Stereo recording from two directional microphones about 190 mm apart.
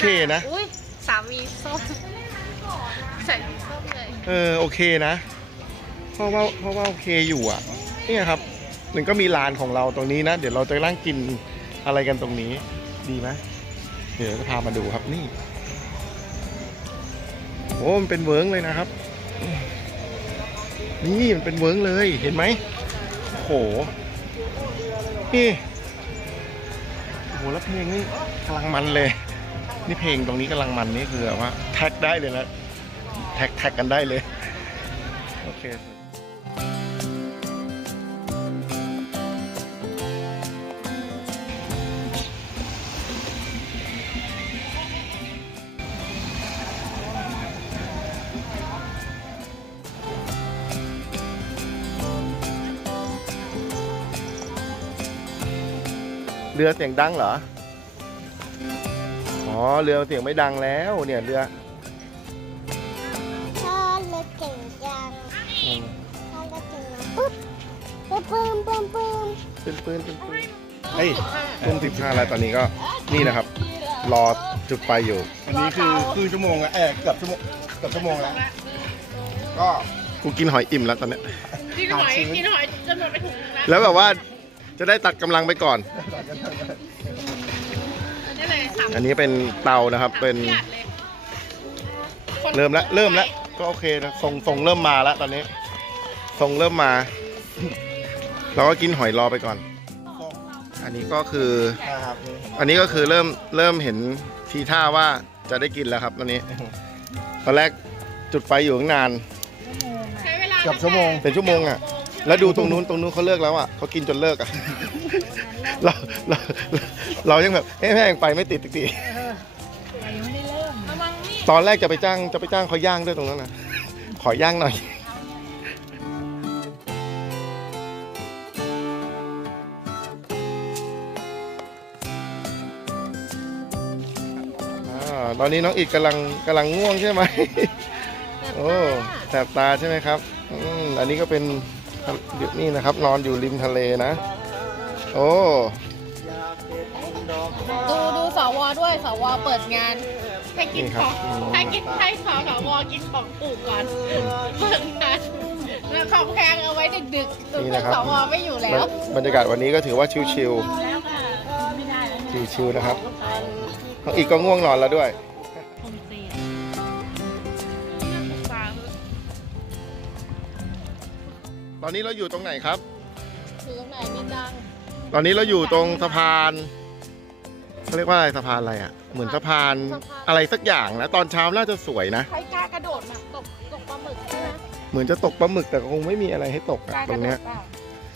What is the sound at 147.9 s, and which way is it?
Speech, 15° left (ahead or behind).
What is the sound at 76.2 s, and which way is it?
Speech, 55° right (ahead or behind).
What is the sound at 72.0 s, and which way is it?
Speech, 10° left (ahead or behind).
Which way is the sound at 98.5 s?
5° left (ahead or behind).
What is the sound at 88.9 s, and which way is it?
Speech, centre (ahead or behind).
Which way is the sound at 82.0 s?
60° left (ahead or behind).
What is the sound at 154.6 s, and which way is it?
Speech, 55° left (ahead or behind).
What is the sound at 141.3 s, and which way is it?
Speech, 5° left (ahead or behind).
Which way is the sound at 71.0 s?
60° right (ahead or behind).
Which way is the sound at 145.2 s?
10° left (ahead or behind).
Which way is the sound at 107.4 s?
5° left (ahead or behind).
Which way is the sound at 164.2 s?
5° left (ahead or behind).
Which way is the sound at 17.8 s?
5° left (ahead or behind).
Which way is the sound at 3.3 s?
15° left (ahead or behind).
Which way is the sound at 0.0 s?
5° right (ahead or behind).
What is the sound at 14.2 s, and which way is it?
Speech, centre (ahead or behind).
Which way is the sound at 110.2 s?
55° left (ahead or behind).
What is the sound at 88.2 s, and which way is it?
Music, 55° left (ahead or behind).